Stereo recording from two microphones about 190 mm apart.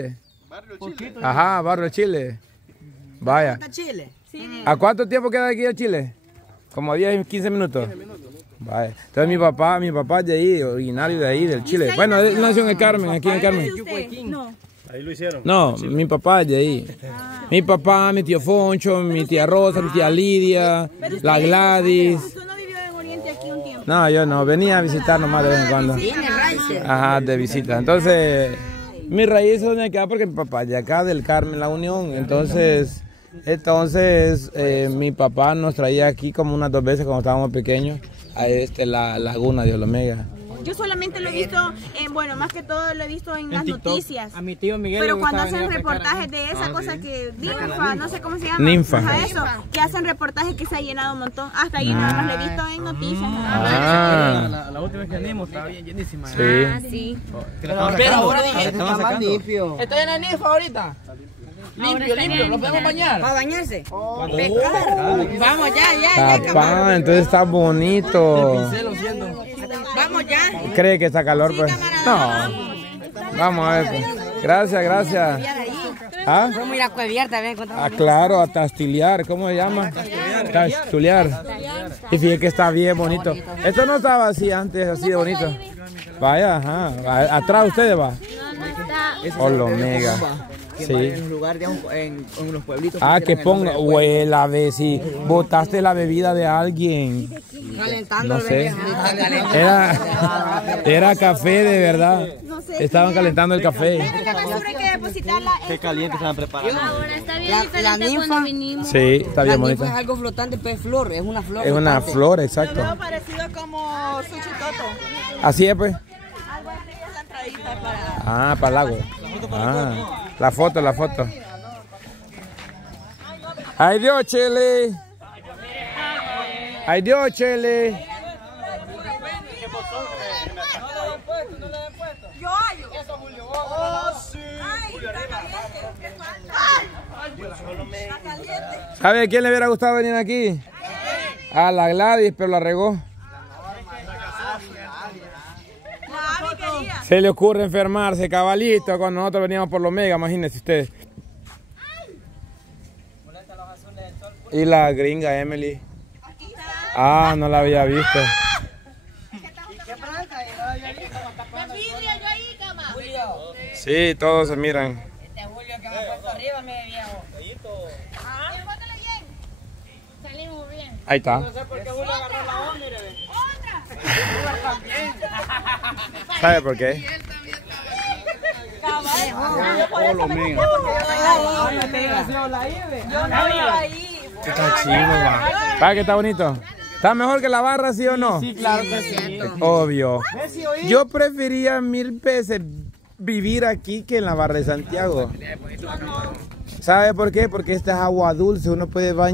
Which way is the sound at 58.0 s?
30° left (ahead or behind).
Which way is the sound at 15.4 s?
30° left (ahead or behind).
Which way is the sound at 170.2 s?
30° left (ahead or behind).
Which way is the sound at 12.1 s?
30° left (ahead or behind).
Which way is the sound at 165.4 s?
30° left (ahead or behind).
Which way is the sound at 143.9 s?
5° right (ahead or behind).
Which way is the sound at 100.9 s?
50° left (ahead or behind).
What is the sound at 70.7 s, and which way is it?
A man's voice, 20° left (ahead or behind).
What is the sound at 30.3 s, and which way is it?
Speech, 15° left (ahead or behind).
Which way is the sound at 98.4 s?
30° left (ahead or behind).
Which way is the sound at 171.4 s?
35° left (ahead or behind).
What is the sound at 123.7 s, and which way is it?
Speech, 10° left (ahead or behind).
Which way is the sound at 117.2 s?
Centre (ahead or behind).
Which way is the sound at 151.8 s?
25° left (ahead or behind).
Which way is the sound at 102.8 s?
60° left (ahead or behind).